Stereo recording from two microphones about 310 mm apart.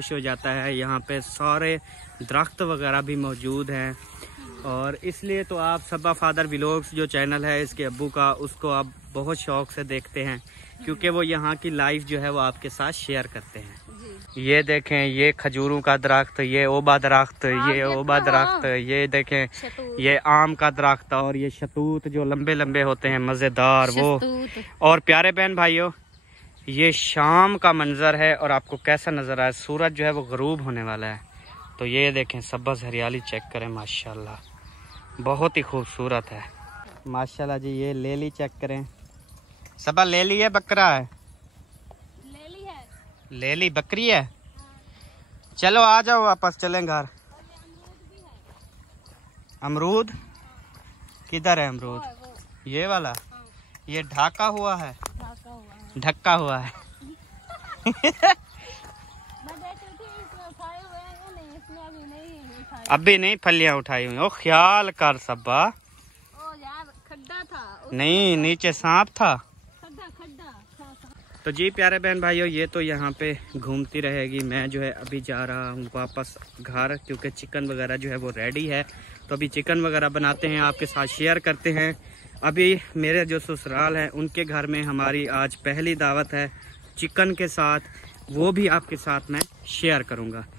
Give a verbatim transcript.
हो जाता है। यहाँ पे सारे दरख्त वगैरह भी मौजूद हैं और इसलिए तो आप सबा फादर व्लॉग्स जो चैनल है इसके अब्बू का, उसको आप बहुत शौक से देखते हैं क्योंकि वो यहाँ की लाइफ जो है वो आपके साथ शेयर करते हैं। ये देखें, ये खजूरों का दरख्त, ये ओबा दरख्त, ये ओबा दरख्त, ये देखें ये आम का दरख्त और ये शतूत जो लंबे लंबे होते हैं मज़ेदार वो। और प्यारे बहन भाइयों, ये शाम का मंजर है और आपको कैसा नजर आया, सूरज जो है वो गरूब होने वाला है। तो ये देखें सब्ज़ हरियाली चेक करें, माशाल्लाह बहुत ही खूबसूरत है माशाल्लाह जी। ये लेली चेक करें, सबा लेली है बकरा है? लेली है। लेली बकरी है? हाँ। चलो आ जाओ वापस चलें घर। अमरूद किधर है अमरूद? ये वाला? हाँ। ये ढाका हुआ है, ढक्का हुआ है। अभी नहीं फलियां उठाई हुई। ओ ख्याल कर सबा। ओ यार खड्डा था। नहीं नीचे सांप था। खड्डा खड्डा। तो जी प्यारे बहन भाइयों, ये तो यहाँ पे घूमती रहेगी। मैं जो है अभी जा रहा हूँ वापस घर क्योंकि चिकन वगैरह जो है वो रेडी है। तो अभी चिकन वगैरह बनाते हैं, आपके साथ शेयर करते हैं। अभी मेरे जो ससुराल है उनके घर में हमारी आज पहली दावत है चिकन के साथ, वो भी आपके साथ मैं शेयर करूँगा।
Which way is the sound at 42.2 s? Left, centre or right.
Centre.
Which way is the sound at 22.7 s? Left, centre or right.
Centre.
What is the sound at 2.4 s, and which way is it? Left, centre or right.
Speech, centre.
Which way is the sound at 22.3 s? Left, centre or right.
Centre.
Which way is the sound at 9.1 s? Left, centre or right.
Centre.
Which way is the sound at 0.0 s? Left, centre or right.
Left.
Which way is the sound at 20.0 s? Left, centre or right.
Centre.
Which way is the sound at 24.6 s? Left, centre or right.
Centre.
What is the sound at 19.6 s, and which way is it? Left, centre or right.
Speech, left.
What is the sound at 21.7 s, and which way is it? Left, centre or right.
Speech, centre.